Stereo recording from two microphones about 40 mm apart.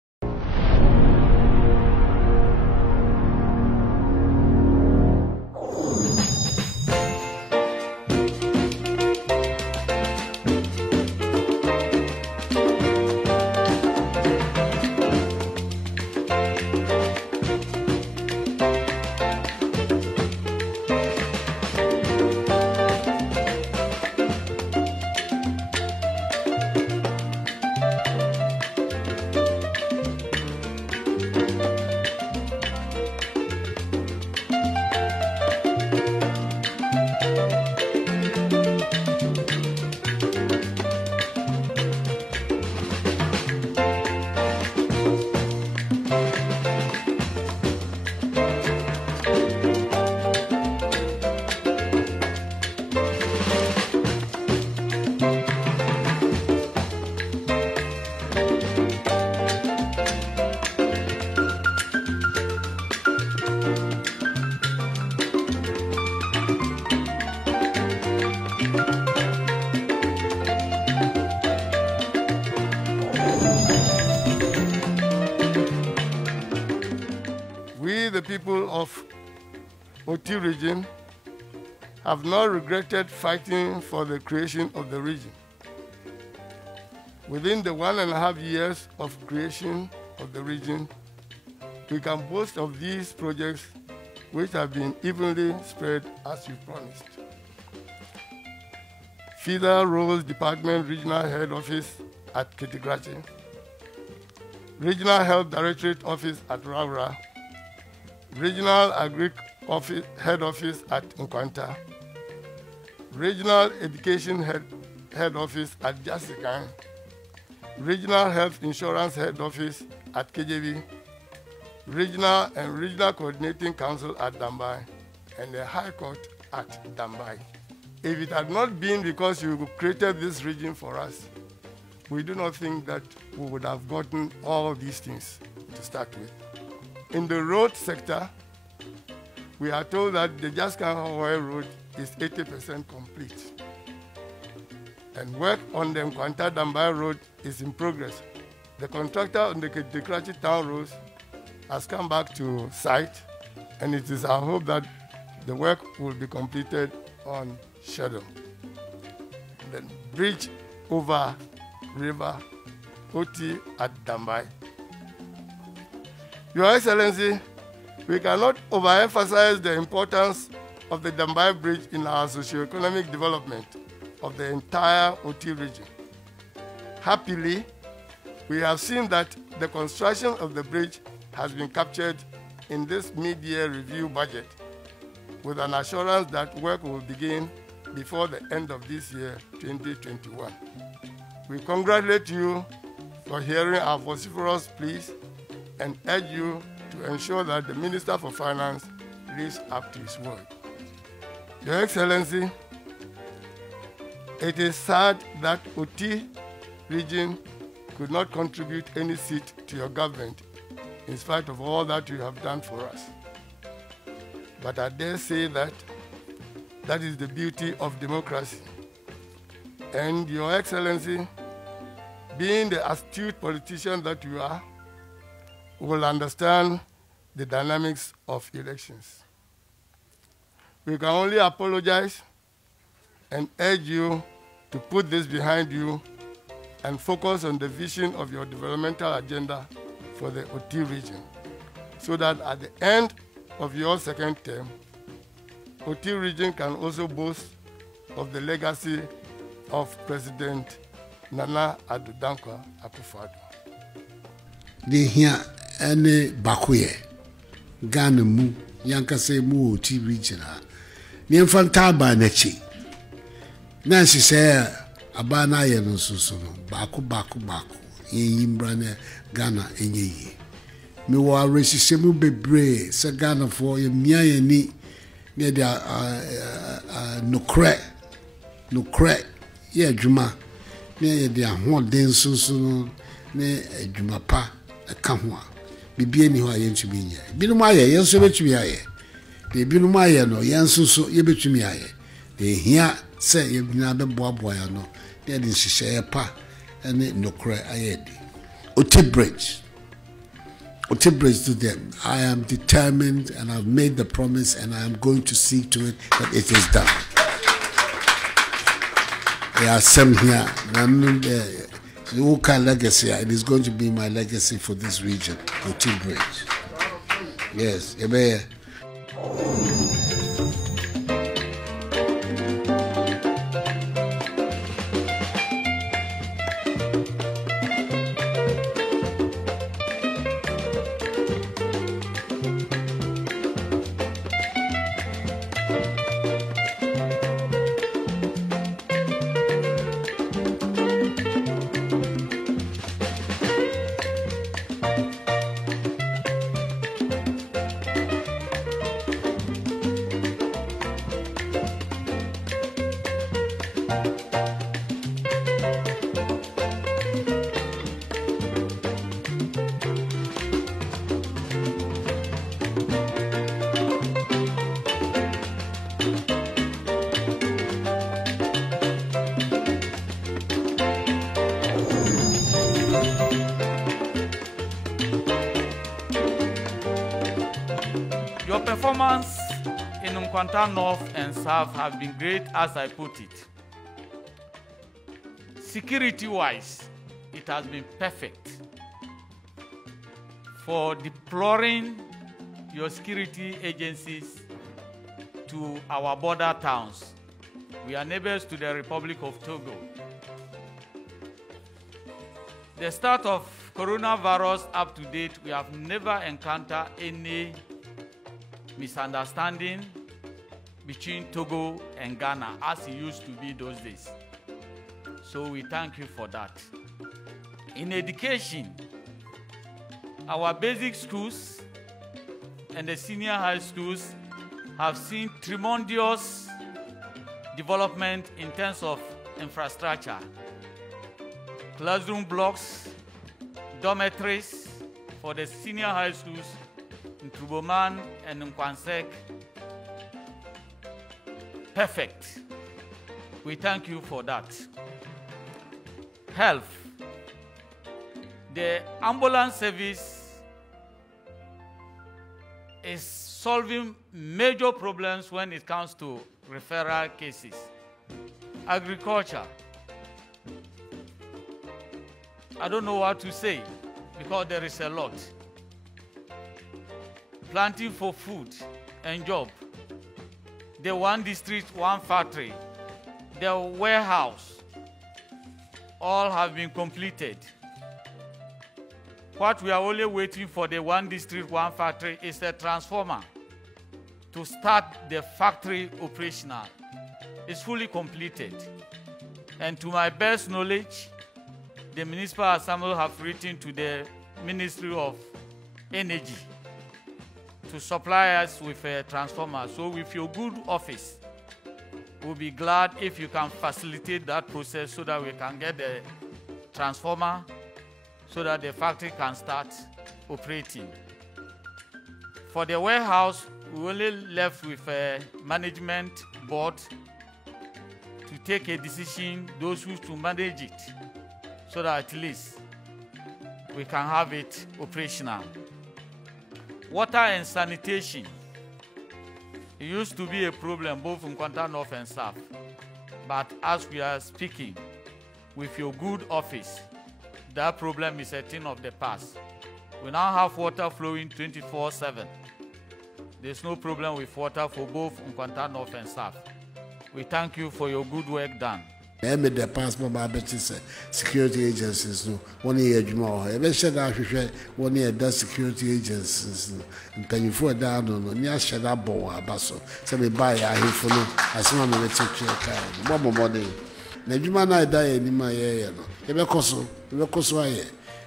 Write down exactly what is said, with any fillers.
The people of Oti region have not regretted fighting for the creation of the region. Within the one and a half years of creation of the region, we can boast of these projects which have been evenly spread as you promised. Feeder Roads Department Regional Head Office at Kitigrachi, Regional Health Directorate Office at Raura, Regional Agric office, Head Office at Nkwanta, Regional Education Head, Head Office at Jasikan, Regional Health Insurance Head Office at K J B, Regional and Regional Coordinating Council at Dambai, and the High Court at Dambai. If it had not been because you created this region for us, we do not think that we would have gotten all these things to start with. In the road sector, we are told that the Jaskan-Hawaii Road is eighty percent complete. And work on the Nkwanta-Dambai Road is in progress. The contractor on the Kitigrachi Town Roads has come back to site, and it is our hope that the work will be completed on schedule. The bridge over River Oti at Dambai. Your Excellency, we cannot overemphasize the importance of the Dambai Bridge in our socio-economic development of the entire Oti region. Happily, we have seen that the construction of the bridge has been captured in this mid-year review budget with an assurance that work will begin before the end of this year, twenty twenty-one. We congratulate you for hearing our vociferous pleas and urge you to ensure that the Minister for Finance lives up to his word. Your Excellency, it is sad that Oti region could not contribute any seat to your government in spite of all that you have done for us. But I dare say that that is the beauty of democracy. And Your Excellency, being the astute politician that you are, will understand the dynamics of elections. We can only apologize and urge you to put this behind you and focus on the vision of your developmental agenda for the Oti region, so that at the end of your second term, Oti region can also boast of the legacy of President Nana Addo Dankwa Akufo-Addo. They hear any Bakuye, Ghana mu, Yankase mu Oti region. Ni infanta ba nechi. Nancy say abana ye no so no baku baku baku ye yimbra ne Ghana enye yi. Me wo aresisemu bebre se Ghana for ye mia ye ni ne dia no kre no kre ye adwuma ne ye dia hoden so so no ne adwuma pa ka ho a bibie ni ho a ye ntumi nya binu aye ye so betumi aye de binu aye no ye nso so ye betumi aye de hia se ye bina be boaboa ya no de de hihye pa ene no kre aye di Oti Bridge to them, I am determined and I've made the promise and I am going to see to it that it is done. There are some here. The legacy, it is going to be my legacy for this region, Otibridge. Yes, amen. Your performance in Nkwanta North and South have been great, as I put it. Security-wise, it has been perfect. For deploying your security agencies to our border towns. We are neighbors to the Republic of Togo. The start of coronavirus up to date, we have never encountered any misunderstanding between Togo and Ghana as it used to be those days. So we thank you for that. In education, our basic schools and the senior high schools have seen tremendous development in terms of infrastructure. Classroom blocks, dormitories for the senior high schools in Truboman and in Nkwansek. Perfect. We thank you for that. Health. The ambulance service is solving major problems when it comes to referral cases. Agriculture. I don't know what to say because there is a lot. Planting for food and job. The one district, one factory. The warehouse. All have been completed. What we are only waiting for the one district, one factory is a transformer to start the factory operational. It's fully completed. And to my best knowledge, the Municipal Assembly have written to the Ministry of Energy to supply us with a transformer. So with your good office, we'll be glad if you can facilitate that process so that we can get the transformer so that the factory can start operating. For the warehouse, we only left with a management board to take a decision, those who to manage it, so that at least we can have it operational. Water and sanitation. It used to be a problem both in Nkwanta North and South. But as we are speaking, with your good office, that problem is a thing of the past. We now have water flowing twenty-four seven. There's no problem with water for both Nkwanta North and South. We thank you for your good work done. I made the passport by security agencies. One year, I mentioned that one year does security agencies. And paying you for that, no, near shut up, Basso. So we buy a handful as soon as we take your car. One more morning. Najuma na die in my area. Ebe koso, ebe koso aye.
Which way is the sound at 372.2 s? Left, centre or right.
Centre.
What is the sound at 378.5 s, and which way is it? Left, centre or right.
Music, centre.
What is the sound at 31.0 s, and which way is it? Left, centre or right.
Salsa music, centre.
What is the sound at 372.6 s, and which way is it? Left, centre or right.
Music, centre.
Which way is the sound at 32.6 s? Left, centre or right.
Centre.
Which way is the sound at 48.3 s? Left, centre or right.
Centre.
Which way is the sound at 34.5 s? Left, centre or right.
Centre.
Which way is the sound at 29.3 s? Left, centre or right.
Centre.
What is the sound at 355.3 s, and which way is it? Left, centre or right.
Music, centre.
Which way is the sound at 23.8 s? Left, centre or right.
Centre.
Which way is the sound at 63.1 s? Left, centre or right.
Centre.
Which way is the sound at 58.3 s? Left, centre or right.
Centre.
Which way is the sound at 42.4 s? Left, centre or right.
Left.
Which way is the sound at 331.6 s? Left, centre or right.
Centre.